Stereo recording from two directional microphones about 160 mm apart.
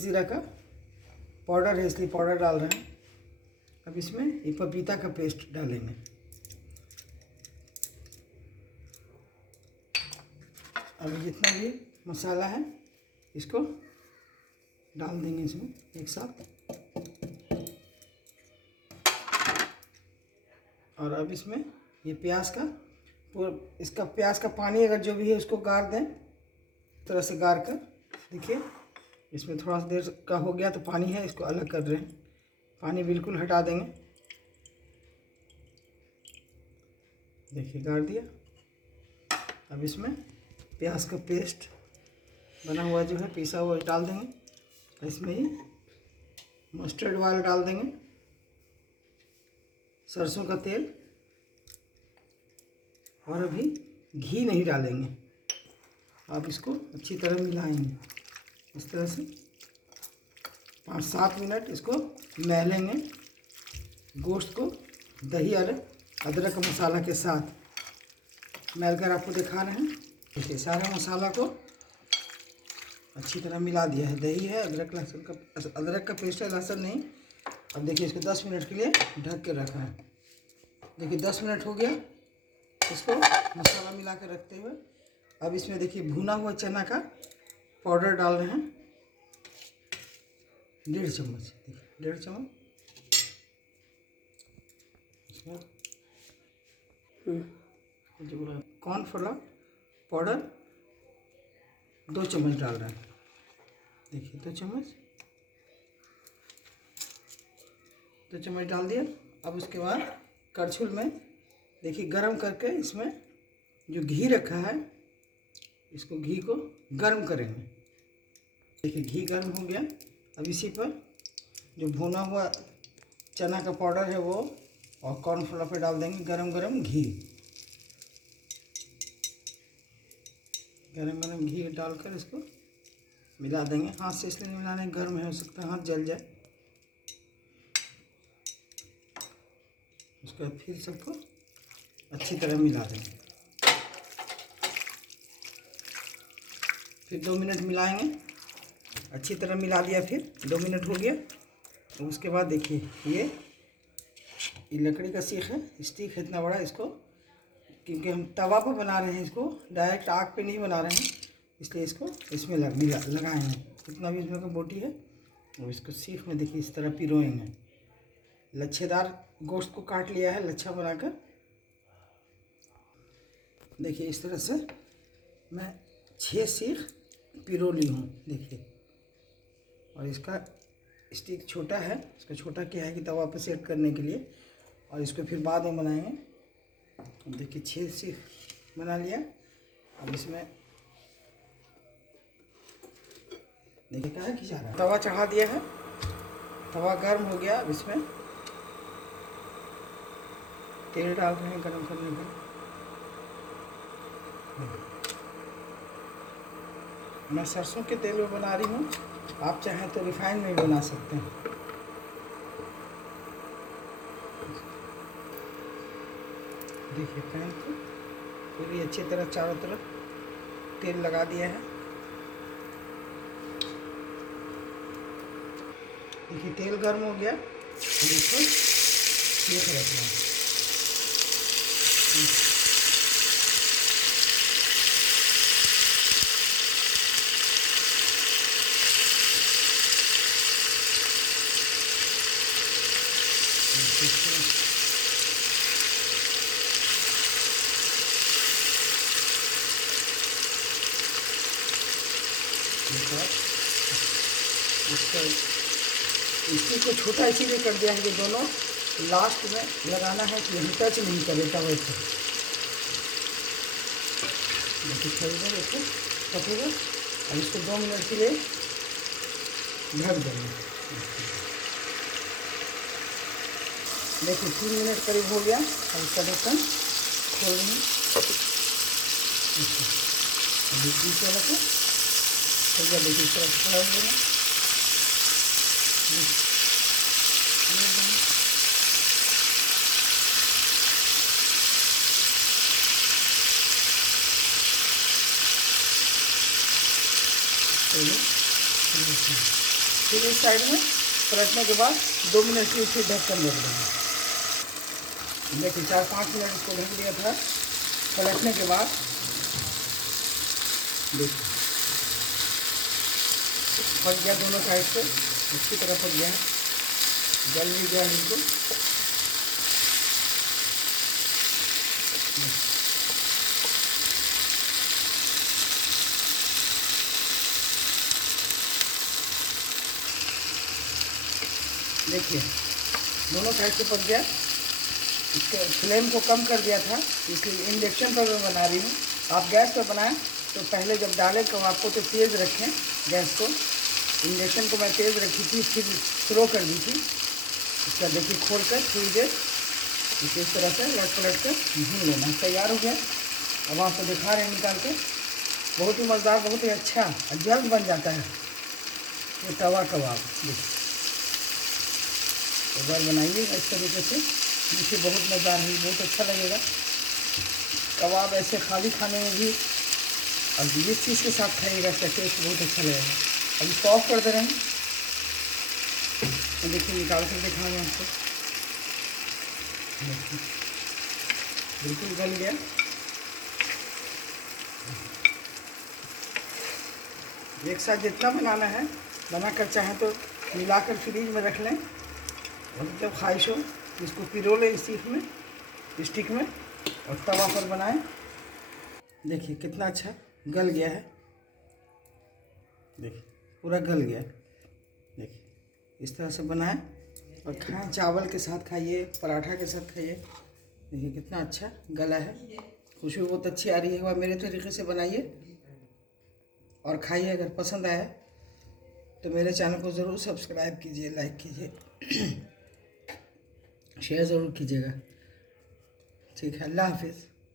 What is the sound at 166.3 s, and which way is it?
Speech, 35° right (ahead or behind).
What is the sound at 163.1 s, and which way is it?
Speech, 35° right (ahead or behind).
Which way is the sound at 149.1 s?
50° right (ahead or behind).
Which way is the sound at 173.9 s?
25° right (ahead or behind).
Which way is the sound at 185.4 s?
10° right (ahead or behind).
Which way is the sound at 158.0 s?
40° right (ahead or behind).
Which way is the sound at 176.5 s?
30° right (ahead or behind).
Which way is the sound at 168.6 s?
35° right (ahead or behind).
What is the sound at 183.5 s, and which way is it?
Speech, 25° right (ahead or behind).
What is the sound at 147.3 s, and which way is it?
Speech, 40° right (ahead or behind).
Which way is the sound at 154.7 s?
35° right (ahead or behind).